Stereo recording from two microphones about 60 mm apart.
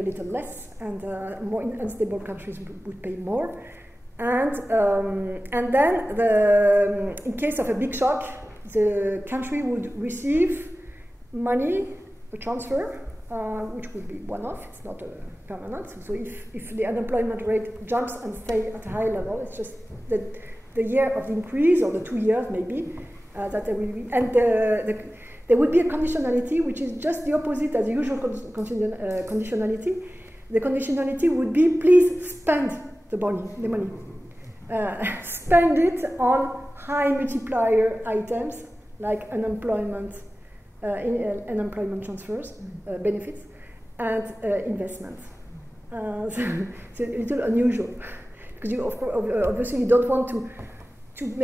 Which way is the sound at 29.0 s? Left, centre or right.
Right.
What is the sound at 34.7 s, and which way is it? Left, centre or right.
A woman's voice, right.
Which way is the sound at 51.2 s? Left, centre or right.
Right.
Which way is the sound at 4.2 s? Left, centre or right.
Right.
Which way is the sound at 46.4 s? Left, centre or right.
Right.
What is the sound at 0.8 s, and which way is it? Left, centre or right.
A woman's voice, right.